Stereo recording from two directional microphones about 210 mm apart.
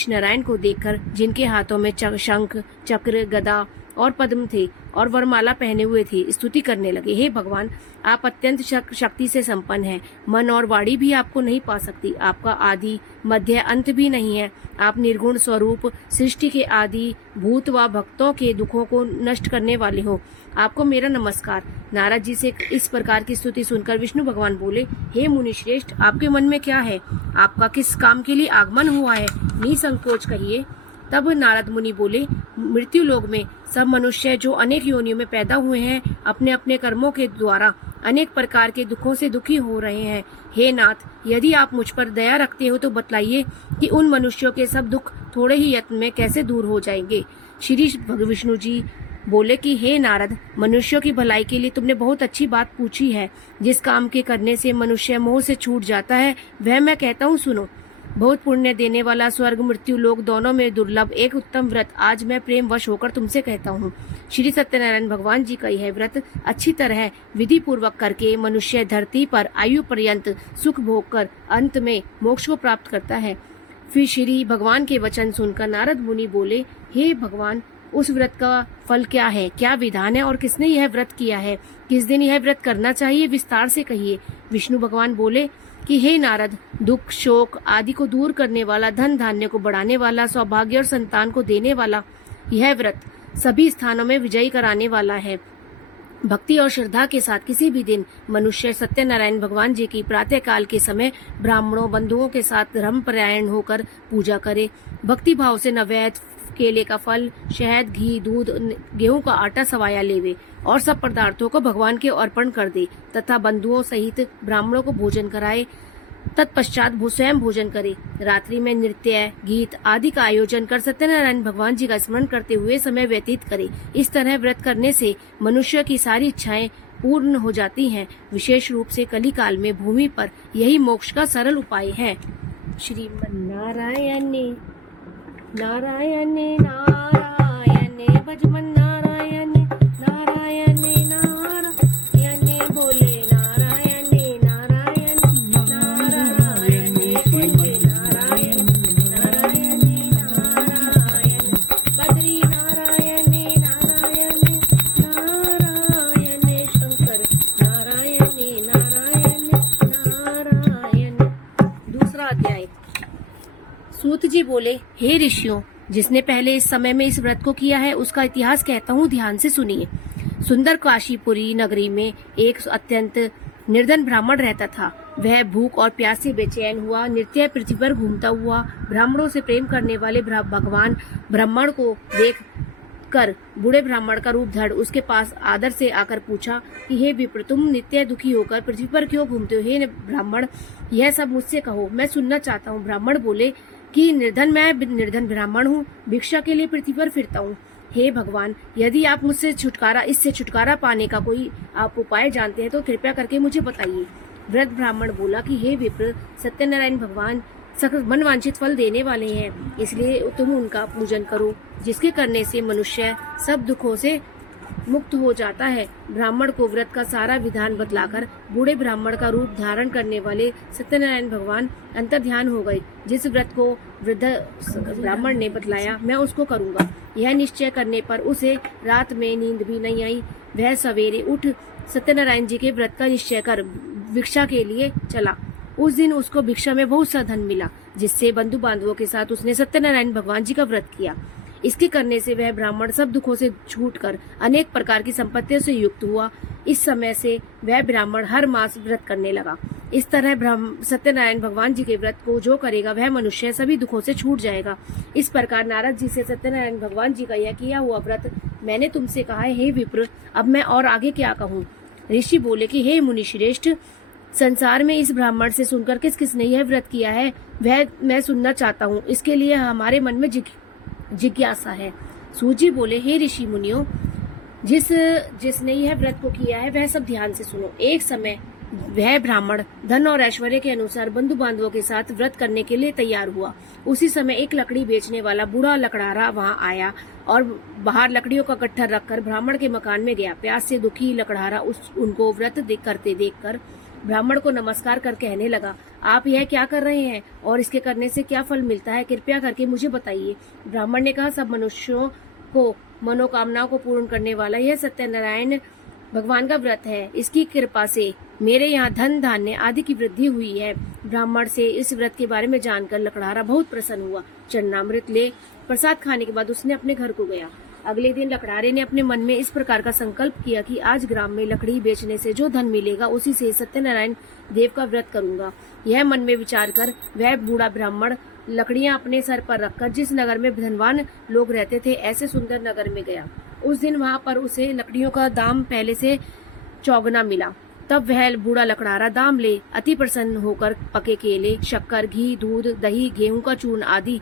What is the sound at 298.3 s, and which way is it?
A woman's voice, 55° left (ahead or behind).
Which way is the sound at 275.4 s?
55° left (ahead or behind).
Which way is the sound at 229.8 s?
55° left (ahead or behind).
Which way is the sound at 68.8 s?
60° left (ahead or behind).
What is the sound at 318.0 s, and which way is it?
A woman's voice, 35° left (ahead or behind).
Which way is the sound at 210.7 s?
60° left (ahead or behind).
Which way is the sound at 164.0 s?
25° left (ahead or behind).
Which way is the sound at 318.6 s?
55° left (ahead or behind).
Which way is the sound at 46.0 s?
55° left (ahead or behind).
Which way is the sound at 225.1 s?
55° left (ahead or behind).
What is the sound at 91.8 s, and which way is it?
A woman's voice, 60° left (ahead or behind).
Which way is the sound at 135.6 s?
25° left (ahead or behind).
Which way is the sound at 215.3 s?
60° left (ahead or behind).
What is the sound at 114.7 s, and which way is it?
A woman's voice, 55° left (ahead or behind).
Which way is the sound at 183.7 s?
60° left (ahead or behind).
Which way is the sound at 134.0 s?
30° left (ahead or behind).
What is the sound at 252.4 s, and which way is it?
A woman's voice, 55° left (ahead or behind).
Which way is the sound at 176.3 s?
40° left (ahead or behind).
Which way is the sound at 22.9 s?
55° left (ahead or behind).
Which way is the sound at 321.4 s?
55° left (ahead or behind).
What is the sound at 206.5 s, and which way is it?
Speech, 55° left (ahead or behind).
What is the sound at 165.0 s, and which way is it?
A woman's voice, 55° left (ahead or behind).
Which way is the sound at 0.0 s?
60° left (ahead or behind).